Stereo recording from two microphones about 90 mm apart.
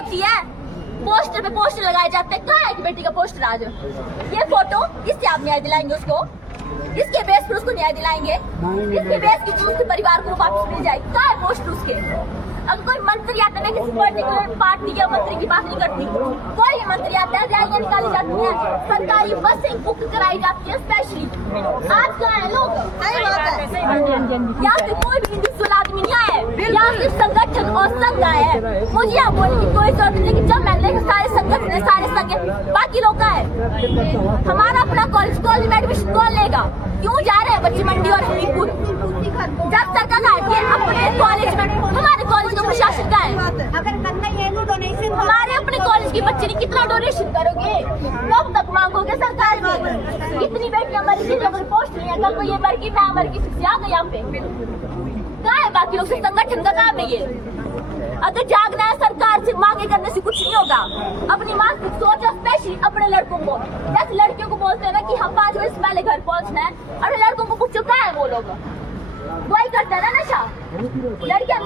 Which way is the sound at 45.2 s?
15° right (ahead or behind).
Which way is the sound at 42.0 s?
5° right (ahead or behind).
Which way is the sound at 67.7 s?
5° right (ahead or behind).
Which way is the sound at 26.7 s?
10° right (ahead or behind).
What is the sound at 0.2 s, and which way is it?
A woman's voice, 20° right (ahead or behind).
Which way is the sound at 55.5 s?
10° right (ahead or behind).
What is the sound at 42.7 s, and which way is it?
Speech, 5° right (ahead or behind).